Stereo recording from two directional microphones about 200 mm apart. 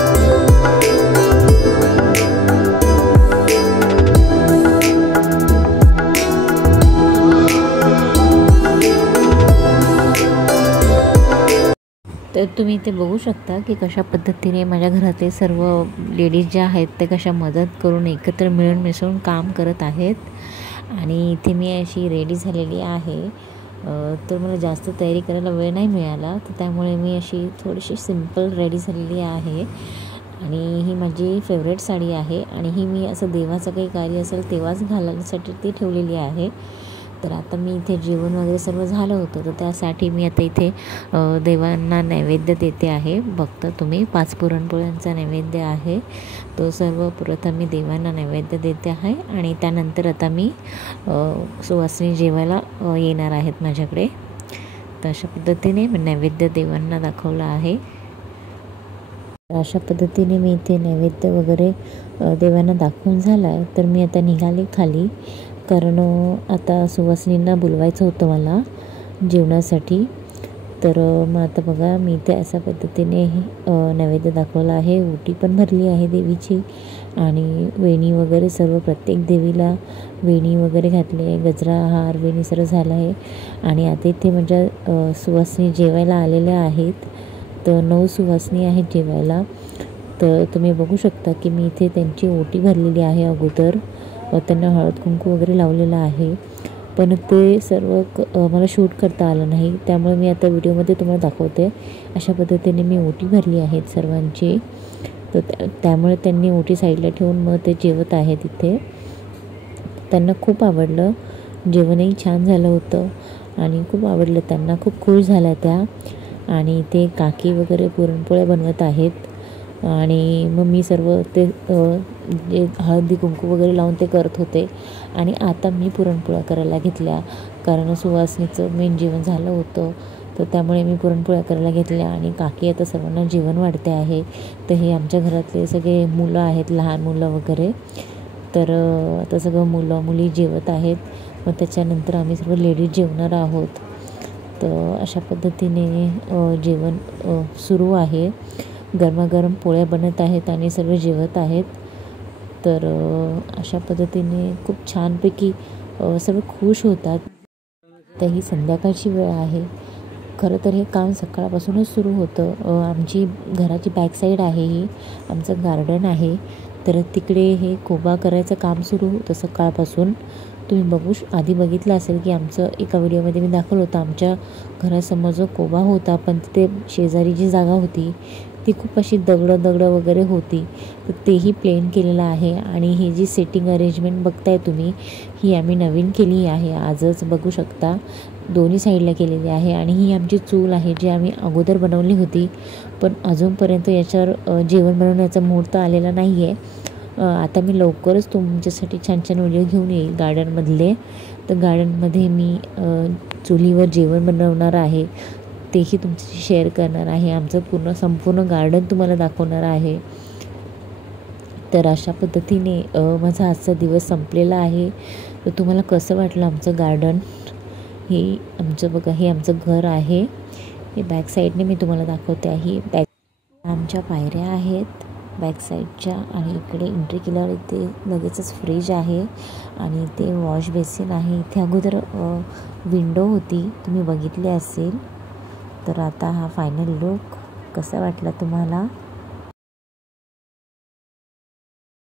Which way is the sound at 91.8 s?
30° right (ahead or behind).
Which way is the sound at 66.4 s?
30° right (ahead or behind).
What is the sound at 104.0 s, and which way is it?
A woman's voice, 30° right (ahead or behind).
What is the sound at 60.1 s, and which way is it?
Speech, 30° right (ahead or behind).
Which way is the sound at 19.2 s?
35° right (ahead or behind).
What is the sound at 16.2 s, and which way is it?
Speech, 50° right (ahead or behind).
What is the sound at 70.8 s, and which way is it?
A woman's voice, 30° right (ahead or behind).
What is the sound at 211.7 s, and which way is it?
A woman's voice, 30° right (ahead or behind).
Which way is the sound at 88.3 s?
25° right (ahead or behind).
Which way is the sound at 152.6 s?
25° right (ahead or behind).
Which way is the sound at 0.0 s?
Centre (ahead or behind).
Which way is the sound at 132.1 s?
25° right (ahead or behind).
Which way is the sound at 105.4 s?
30° right (ahead or behind).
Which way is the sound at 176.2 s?
30° right (ahead or behind).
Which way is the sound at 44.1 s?
40° right (ahead or behind).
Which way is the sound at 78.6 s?
30° right (ahead or behind).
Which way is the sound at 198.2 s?
30° right (ahead or behind).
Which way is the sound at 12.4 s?
25° right (ahead or behind).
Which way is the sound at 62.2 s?
35° right (ahead or behind).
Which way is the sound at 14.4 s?
60° right (ahead or behind).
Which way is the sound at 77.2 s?
30° right (ahead or behind).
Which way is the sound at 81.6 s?
30° right (ahead or behind).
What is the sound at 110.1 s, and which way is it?
Speech, 30° right (ahead or behind).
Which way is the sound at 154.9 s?
25° right (ahead or behind).